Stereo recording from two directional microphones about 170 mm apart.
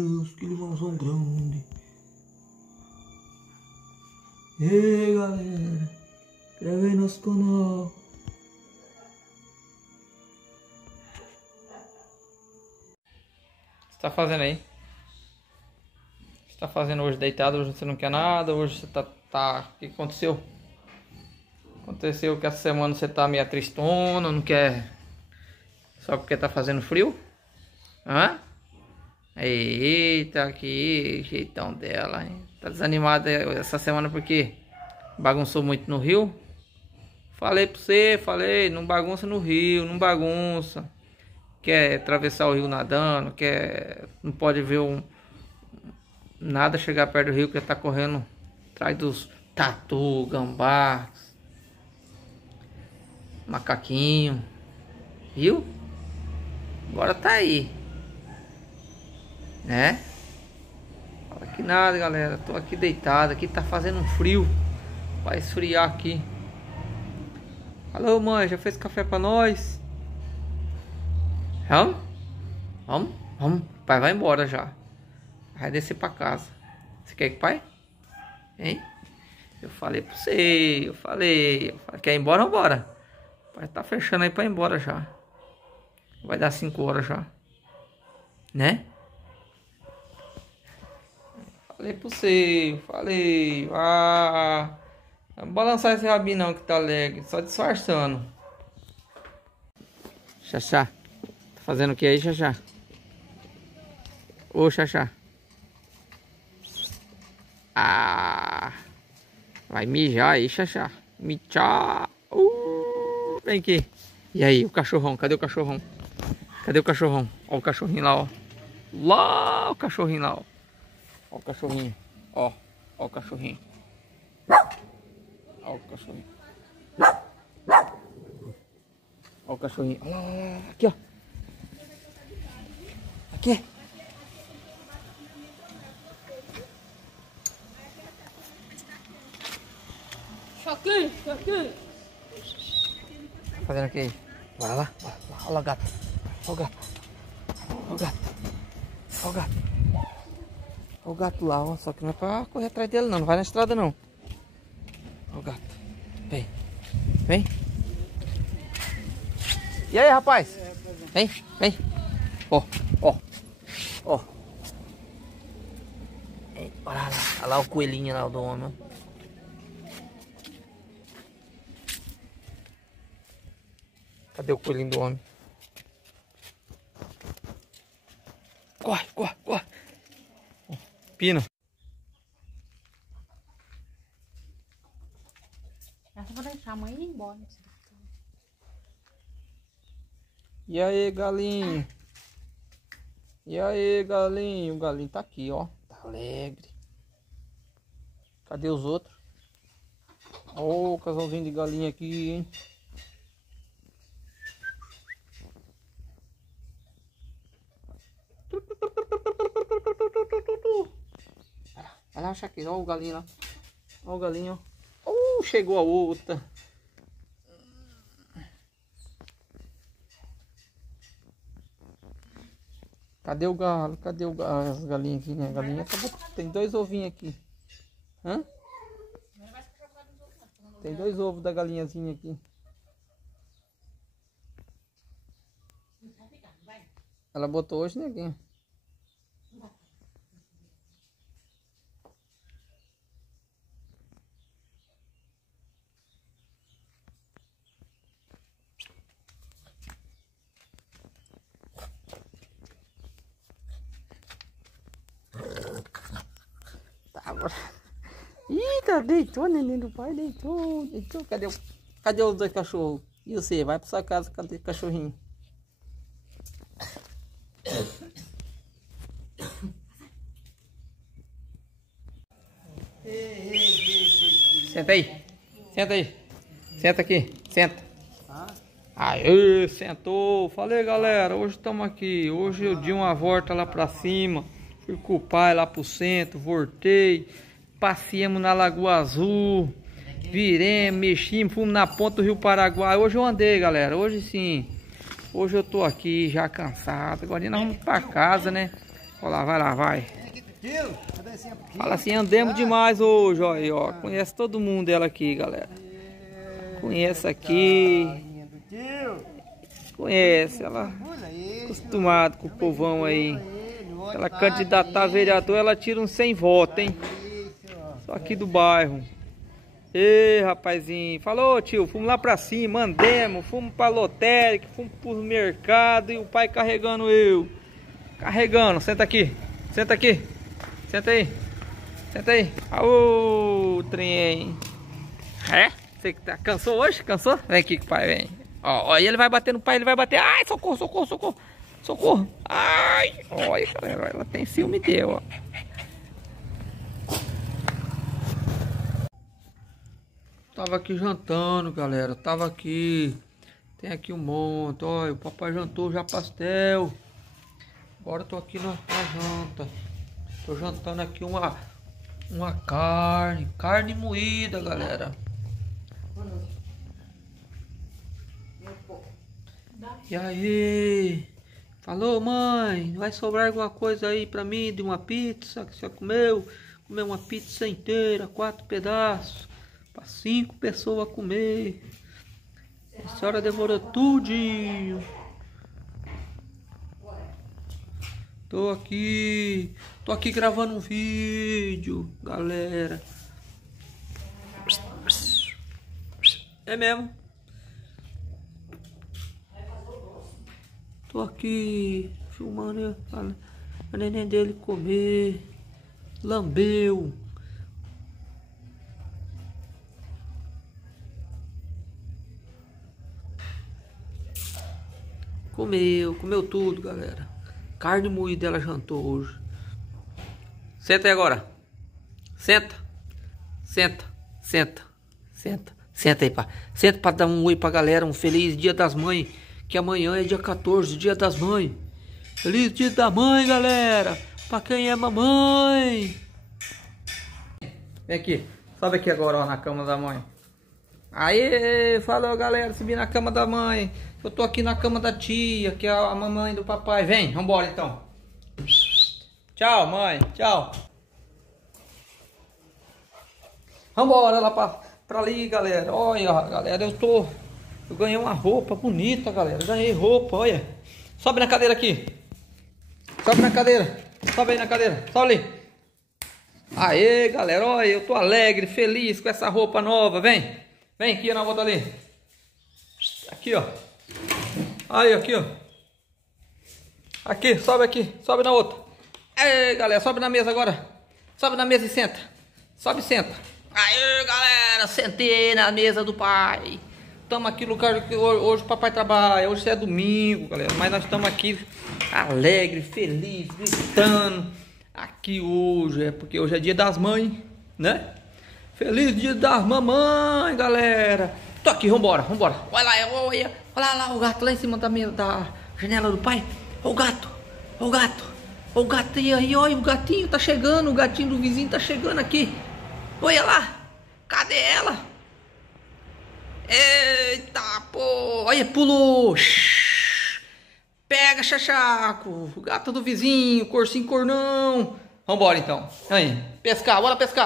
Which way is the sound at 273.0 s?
10° right (ahead or behind).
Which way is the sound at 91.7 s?
Centre (ahead or behind).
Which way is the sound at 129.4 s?
35° left (ahead or behind).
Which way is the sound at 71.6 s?
5° right (ahead or behind).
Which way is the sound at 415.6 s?
Centre (ahead or behind).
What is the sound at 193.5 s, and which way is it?
Speech, centre (ahead or behind).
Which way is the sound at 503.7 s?
Centre (ahead or behind).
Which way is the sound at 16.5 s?
10° right (ahead or behind).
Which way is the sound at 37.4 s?
10° right (ahead or behind).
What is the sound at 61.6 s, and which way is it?
Speech, 10° right (ahead or behind).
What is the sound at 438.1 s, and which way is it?
A man's voice, 10° left (ahead or behind).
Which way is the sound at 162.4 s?
20° right (ahead or behind).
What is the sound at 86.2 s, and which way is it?
Speech, 15° right (ahead or behind).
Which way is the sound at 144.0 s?
10° right (ahead or behind).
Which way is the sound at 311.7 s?
5° right (ahead or behind).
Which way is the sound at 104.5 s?
10° right (ahead or behind).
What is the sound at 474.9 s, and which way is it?
A man's voice, centre (ahead or behind).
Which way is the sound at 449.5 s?
10° right (ahead or behind).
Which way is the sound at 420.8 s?
Centre (ahead or behind).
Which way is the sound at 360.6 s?
5° right (ahead or behind).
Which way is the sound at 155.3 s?
10° left (ahead or behind).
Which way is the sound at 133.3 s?
15° left (ahead or behind).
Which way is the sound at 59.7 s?
5° right (ahead or behind).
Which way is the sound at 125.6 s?
30° left (ahead or behind).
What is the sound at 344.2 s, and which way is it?
Speech, 5° right (ahead or behind).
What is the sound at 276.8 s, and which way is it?
Speech, 15° right (ahead or behind).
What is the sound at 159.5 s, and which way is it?
Zipper, 10° left (ahead or behind).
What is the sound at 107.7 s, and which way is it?
Speech, 10° right (ahead or behind).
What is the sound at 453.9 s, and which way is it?
Speech, 20° right (ahead or behind).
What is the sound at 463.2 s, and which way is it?
Speech, 20° left (ahead or behind).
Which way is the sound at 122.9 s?
30° left (ahead or behind).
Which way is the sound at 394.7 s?
10° right (ahead or behind).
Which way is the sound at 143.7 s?
10° right (ahead or behind).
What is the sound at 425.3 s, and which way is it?
Speech, 5° right (ahead or behind).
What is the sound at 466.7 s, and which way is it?
A man's voice, centre (ahead or behind).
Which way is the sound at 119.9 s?
10° right (ahead or behind).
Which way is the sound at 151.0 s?
25° left (ahead or behind).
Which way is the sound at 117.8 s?
10° right (ahead or behind).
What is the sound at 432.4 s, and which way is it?
Speech, centre (ahead or behind).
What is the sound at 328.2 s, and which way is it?
Speech, 10° right (ahead or behind).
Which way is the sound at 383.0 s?
10° right (ahead or behind).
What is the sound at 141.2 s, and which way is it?
Speech, 25° left (ahead or behind).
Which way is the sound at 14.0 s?
10° right (ahead or behind).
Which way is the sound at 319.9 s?
5° right (ahead or behind).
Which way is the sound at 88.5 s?
15° right (ahead or behind).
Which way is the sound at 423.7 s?
5° right (ahead or behind).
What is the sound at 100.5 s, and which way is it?
Speech, 10° right (ahead or behind).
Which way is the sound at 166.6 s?
5° right (ahead or behind).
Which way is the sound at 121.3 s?
30° left (ahead or behind).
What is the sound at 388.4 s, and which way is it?
Speech, 5° right (ahead or behind).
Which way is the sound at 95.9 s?
10° right (ahead or behind).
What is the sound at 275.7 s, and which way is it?
Speech, 5° right (ahead or behind).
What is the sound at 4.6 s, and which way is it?
Mantra, 5° right (ahead or behind).